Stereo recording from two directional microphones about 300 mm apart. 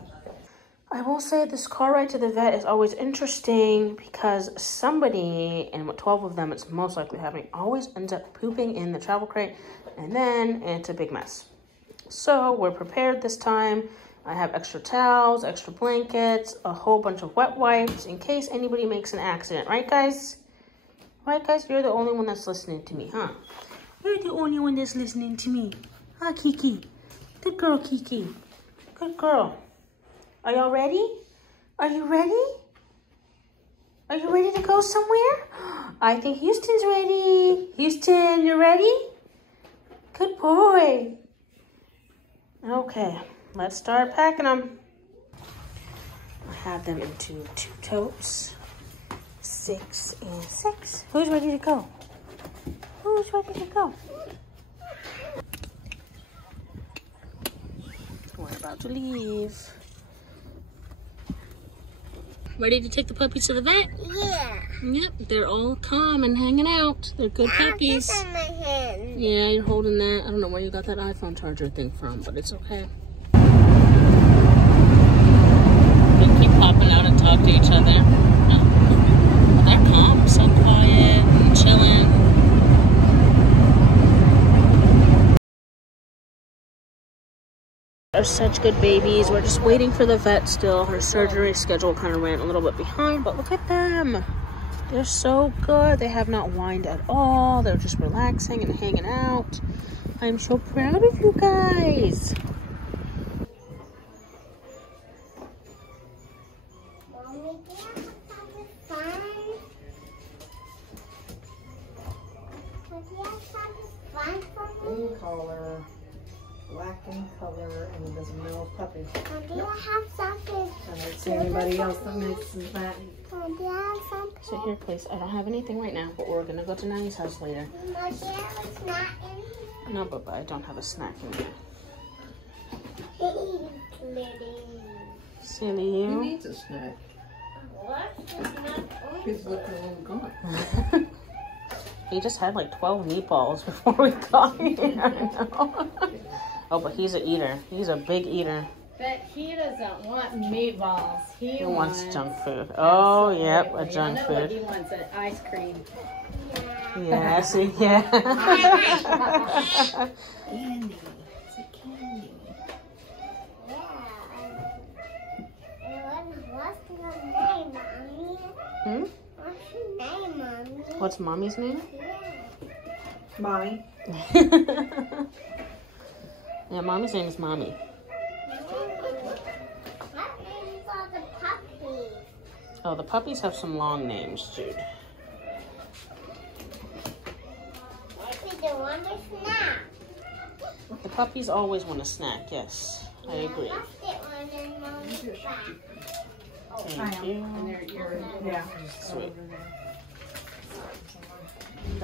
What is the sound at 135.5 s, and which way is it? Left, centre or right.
Speech, centre.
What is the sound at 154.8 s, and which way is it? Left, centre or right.
Speech, right.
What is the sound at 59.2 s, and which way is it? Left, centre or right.
Speech, centre.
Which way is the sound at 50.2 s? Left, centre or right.
Centre.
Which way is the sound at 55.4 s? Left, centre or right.
Centre.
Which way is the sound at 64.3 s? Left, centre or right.
Centre.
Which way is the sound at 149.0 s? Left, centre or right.
Right.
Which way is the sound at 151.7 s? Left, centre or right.
Centre.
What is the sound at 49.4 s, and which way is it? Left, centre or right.
Chopping, centre.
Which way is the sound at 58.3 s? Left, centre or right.
Centre.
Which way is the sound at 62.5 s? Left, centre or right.
Centre.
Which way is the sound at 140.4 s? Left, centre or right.
Centre.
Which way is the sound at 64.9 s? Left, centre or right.
Centre.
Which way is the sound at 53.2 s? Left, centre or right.
Centre.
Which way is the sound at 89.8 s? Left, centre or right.
Centre.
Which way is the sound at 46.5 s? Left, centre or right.
Centre.